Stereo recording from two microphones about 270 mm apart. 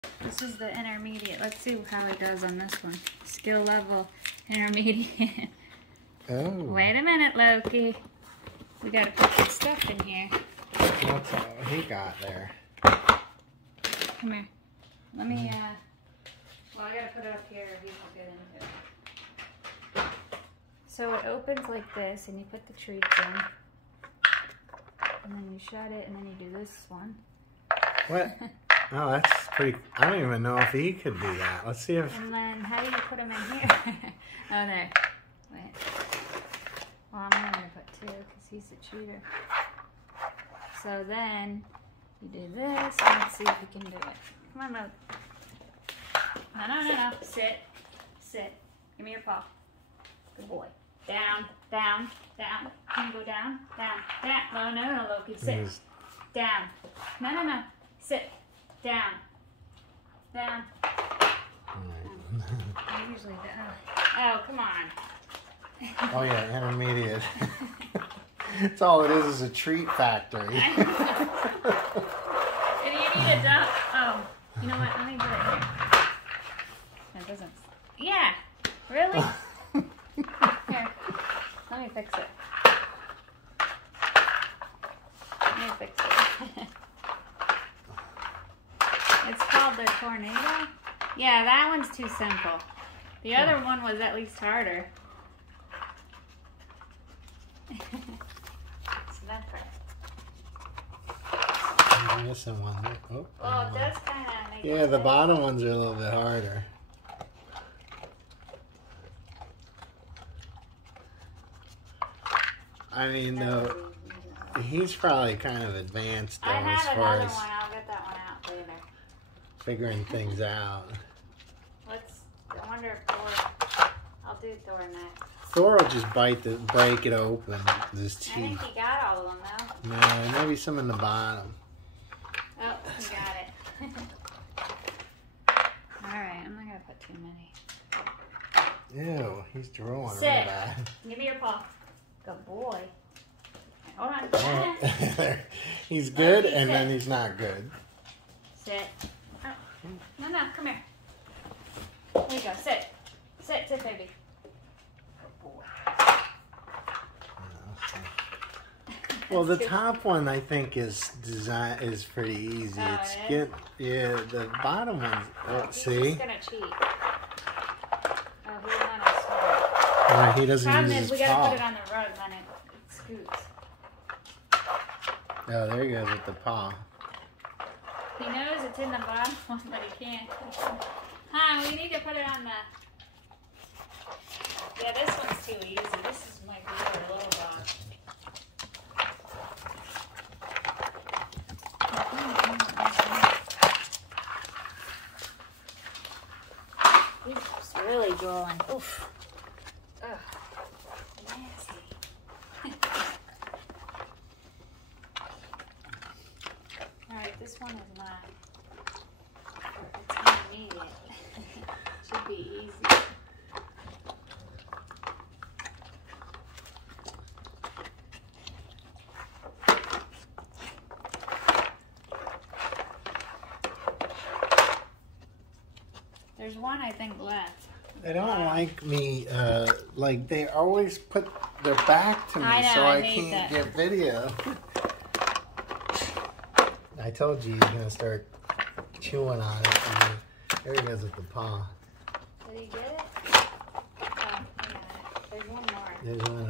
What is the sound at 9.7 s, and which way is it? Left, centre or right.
Speech, right.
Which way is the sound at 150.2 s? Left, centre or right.
Centre.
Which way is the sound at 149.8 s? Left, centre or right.
Centre.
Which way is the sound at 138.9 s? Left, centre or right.
Centre.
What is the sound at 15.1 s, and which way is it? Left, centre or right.
Speech, right.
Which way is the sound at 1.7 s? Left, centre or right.
Right.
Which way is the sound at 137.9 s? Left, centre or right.
Right.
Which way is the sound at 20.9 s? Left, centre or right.
Centre.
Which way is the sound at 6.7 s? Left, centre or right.
Right.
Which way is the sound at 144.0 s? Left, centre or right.
Centre.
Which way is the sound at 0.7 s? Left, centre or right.
Right.